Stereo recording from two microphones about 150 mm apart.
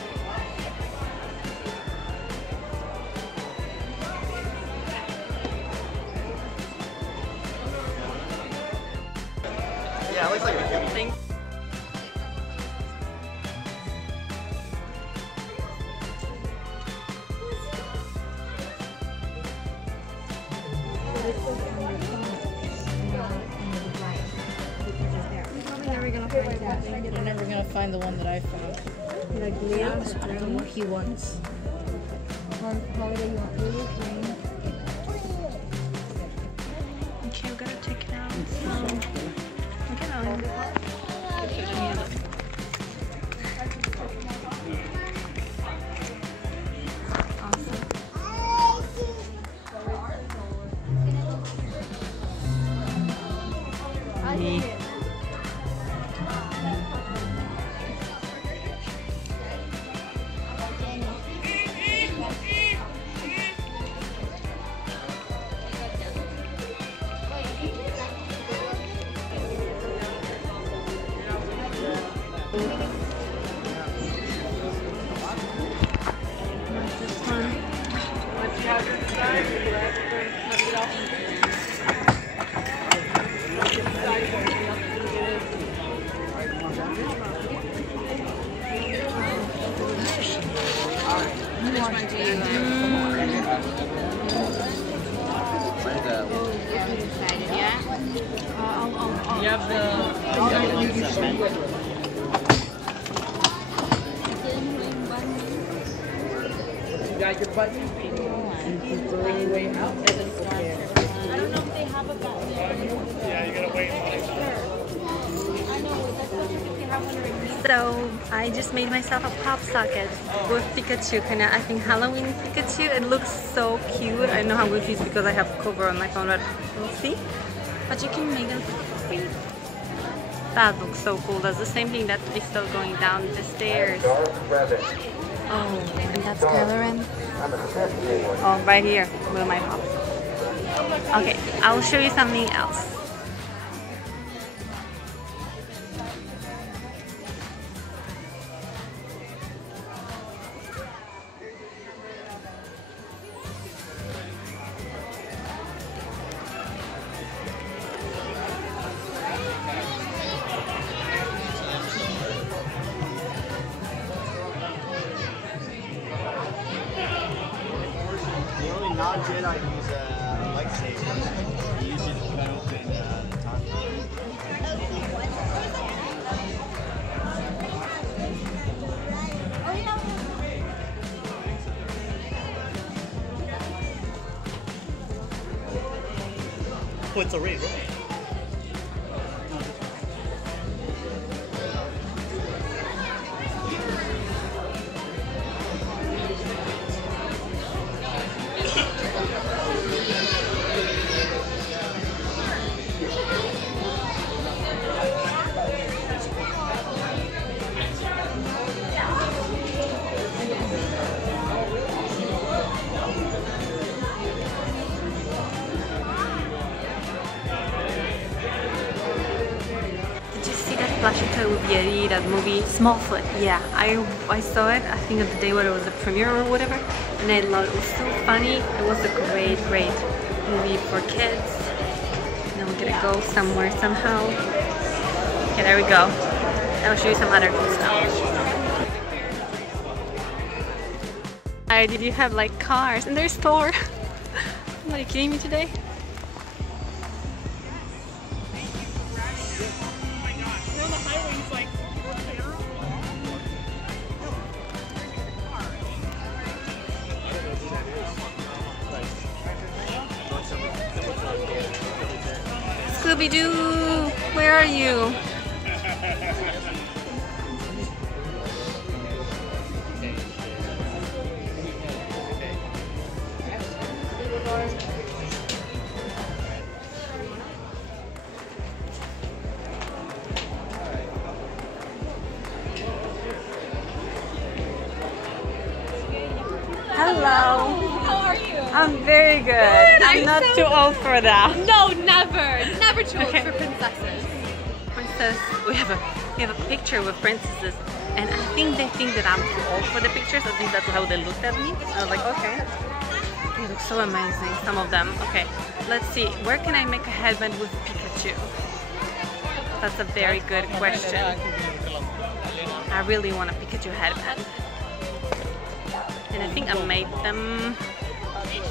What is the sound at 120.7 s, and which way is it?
Speech, 20° right (ahead or behind).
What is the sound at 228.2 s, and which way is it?
Speech, 10° right (ahead or behind).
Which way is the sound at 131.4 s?
Centre (ahead or behind).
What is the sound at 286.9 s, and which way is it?
Chatter, 15° right (ahead or behind).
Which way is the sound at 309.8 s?
10° right (ahead or behind).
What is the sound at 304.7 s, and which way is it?
Speech, 10° right (ahead or behind).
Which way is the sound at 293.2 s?
15° right (ahead or behind).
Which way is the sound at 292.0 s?
35° right (ahead or behind).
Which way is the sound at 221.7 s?
10° right (ahead or behind).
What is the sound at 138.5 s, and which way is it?
Speech, 15° left (ahead or behind).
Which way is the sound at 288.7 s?
15° right (ahead or behind).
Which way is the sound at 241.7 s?
10° right (ahead or behind).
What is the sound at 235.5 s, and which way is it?
Speech, 15° right (ahead or behind).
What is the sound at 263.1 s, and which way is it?
Music, 5° right (ahead or behind).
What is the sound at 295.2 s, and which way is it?
Speech, 5° right (ahead or behind).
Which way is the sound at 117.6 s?
15° right (ahead or behind).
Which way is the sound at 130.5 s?
15° right (ahead or behind).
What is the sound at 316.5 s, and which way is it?
Speech, 10° right (ahead or behind).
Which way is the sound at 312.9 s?
15° right (ahead or behind).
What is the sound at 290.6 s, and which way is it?
Speech, 10° right (ahead or behind).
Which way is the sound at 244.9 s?
5° right (ahead or behind).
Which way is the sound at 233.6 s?
10° right (ahead or behind).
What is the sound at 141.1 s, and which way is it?
A woman's voice, 15° right (ahead or behind).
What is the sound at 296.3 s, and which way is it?
Speech, 10° right (ahead or behind).